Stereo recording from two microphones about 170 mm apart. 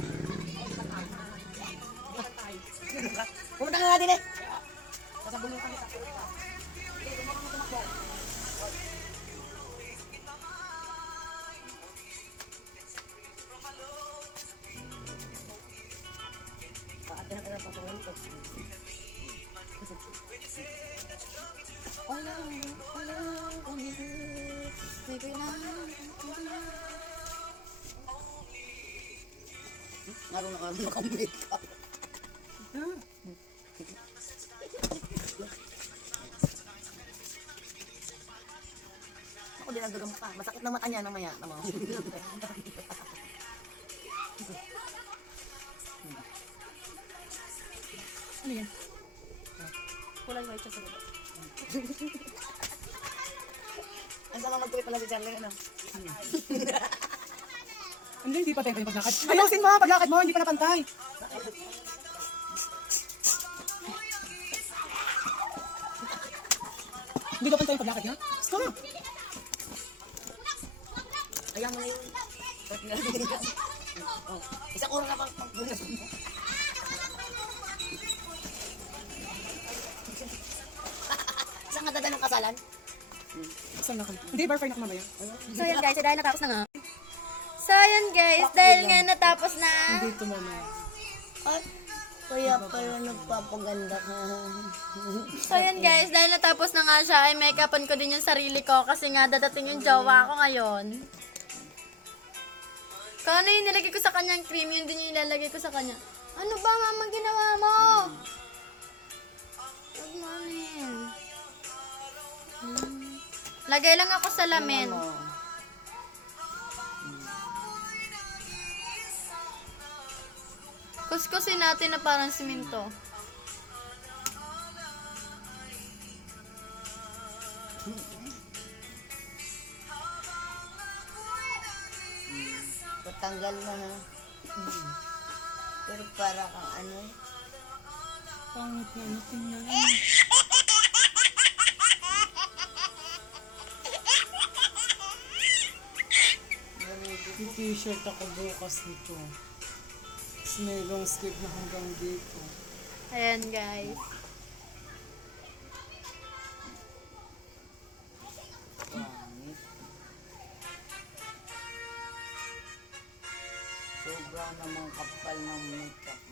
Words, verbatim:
Pumunta nga natin eh. Kasabulong kami sa pumunta. Hindi, tumakang tumakbo. Paati na ka na patungan ito. Wala, wala, wala. Baby na. Naroon na ka nakamit ka. Hmm. Ako din ang dugang pa. Masakit na mata niya na maya. Ano yan? Kulay white siya sa baba. Ang sama magtuwi pala si Charlie. Ano? Hindi, hindi pa tayo yung paglakad. Ayusin mo, paglakad mo, hindi pa napantay. Hindi ba pantay yung paglakad niya? Stop! Kaya mo na yung... Oh, isang oras na pang pagbunas mo. Saan ka dada ng kasalan? Saan na ka? Hindi, bar fire na ka mamaya. So yun guys, dahil natapos na nga. So yun guys, dahil nga natapos na. Hindi ito mamaya. At kaya pala nagpapaganda ka. So yun guys, dahil natapos na nga siya, ay make-upan ko din yung sarili ko kasi nga dadating yung jowa ko ngayon. Kung ano yung nilagay ko sa kanyang cream, yun din yung ilalagay ko sa kanya. Ano ba mama ginawa mo? Good morning. Hmm. Lagay lang ako sa lamin. Kuskusin natin na parang siminto. Patanggal na ha. Hmm. Pero para kang ano eh. Pangit na natin na lang. T-shirt ako bukas nito. Tapos may long sleeve na hanggang dito. Ayan guys. Pangit. Sobra namang kapal ng makeup.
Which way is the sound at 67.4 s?
15° right (ahead or behind).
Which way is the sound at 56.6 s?
55° right (ahead or behind).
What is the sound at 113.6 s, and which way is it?
A woman's voice, 10° right (ahead or behind).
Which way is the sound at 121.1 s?
5° right (ahead or behind).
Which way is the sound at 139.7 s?
45° left (ahead or behind).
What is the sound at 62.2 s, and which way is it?
Music, 10° right (ahead or behind).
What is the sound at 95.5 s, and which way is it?
A woman's voice, 10° right (ahead or behind).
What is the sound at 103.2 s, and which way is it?
A woman's voice, 10° right (ahead or behind).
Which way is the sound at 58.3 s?
10° right (ahead or behind).